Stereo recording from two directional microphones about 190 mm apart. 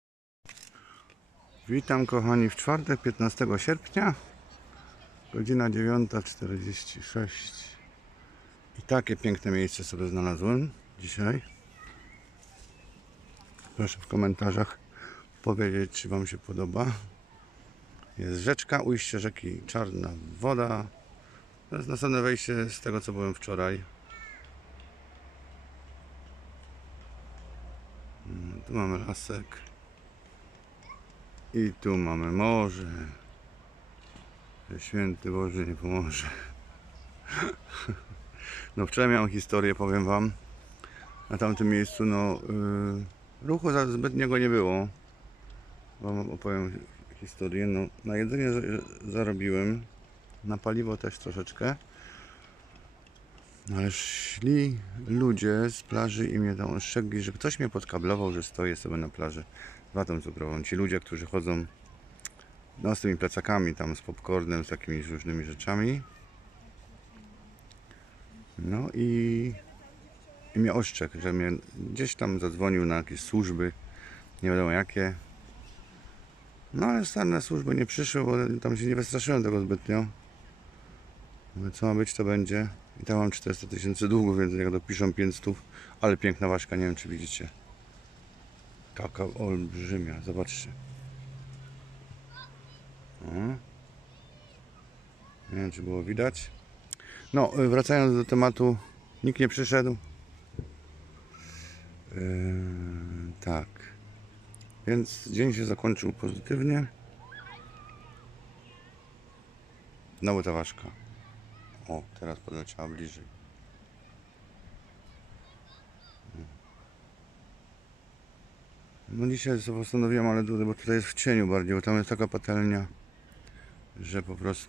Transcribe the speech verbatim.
Witam kochani w czwartek, piętnastego sierpnia, godzina dziewiąta czterdzieści sześć i takie piękne miejsce sobie znalazłem dzisiaj. Proszę w komentarzach powiedzieć, czy Wam się podoba. Jest rzeczka, ujście rzeki Czarna Woda. To jest następne wejście z tego, co byłem wczoraj. Tu mamy lasek i tu mamy morze. Święty Boże nie pomoże. No wczoraj miałem historię, powiem Wam. Na tamtym miejscu no yy, ruchu zbytniego nie było. Wam opowiem historię. No, na jedzenie zarobiłem, na paliwo też troszeczkę. Ale szli ludzie z plaży i mnie tam ostrzegli, że ktoś mnie podkablował, że stoję sobie na plaży z watą cukrową. Ci ludzie, którzy chodzą no, z tymi plecakami tam, z popcornem, z takimi różnymi rzeczami. No i, i mnie ostrzegł, że mnie gdzieś tam zadzwonił na jakieś służby, nie wiadomo jakie. No ale starne służby nie przyszły, bo tam się nie wystraszyłem tego zbytnio. Mówię, co ma być, to będzie. I tam mam czterysta tysięcy długów, więc jak dopiszą pięćset, ale piękna ważka, nie wiem czy widzicie. Kakao olbrzymia, zobaczcie. O. Nie wiem czy było widać. No, wracając do tematu, nikt nie przyszedł. Yy, tak. Więc dzień się zakończył pozytywnie. Znowu ta ważka. O, teraz podleciała bliżej. No dzisiaj sobie postanowiłem, ale tutaj, bo tutaj jest w cieniu bardziej, bo tam jest taka patelnia, że po prostu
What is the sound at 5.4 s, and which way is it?
Speech, 15° left (ahead or behind).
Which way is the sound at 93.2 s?
Centre (ahead or behind).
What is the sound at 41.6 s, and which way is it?
Speech, 5° left (ahead or behind).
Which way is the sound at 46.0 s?
15° left (ahead or behind).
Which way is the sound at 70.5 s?
5° left (ahead or behind).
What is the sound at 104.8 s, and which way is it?
Speech, 10° left (ahead or behind).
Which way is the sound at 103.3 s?
10° left (ahead or behind).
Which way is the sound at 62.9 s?
5° left (ahead or behind).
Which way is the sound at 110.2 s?
5° left (ahead or behind).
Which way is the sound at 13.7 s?
10° right (ahead or behind).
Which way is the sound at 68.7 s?
10° left (ahead or behind).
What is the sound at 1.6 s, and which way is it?
Speech, 5° left (ahead or behind).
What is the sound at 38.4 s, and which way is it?
Speech, 5° left (ahead or behind).